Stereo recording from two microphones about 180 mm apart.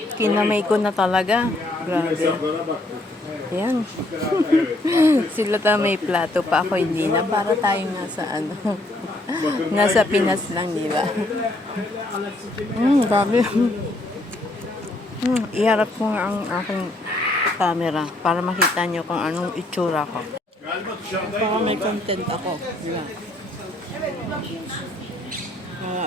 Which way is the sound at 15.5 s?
5° right (ahead or behind).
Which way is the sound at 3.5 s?
15° right (ahead or behind).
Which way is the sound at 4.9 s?
15° right (ahead or behind).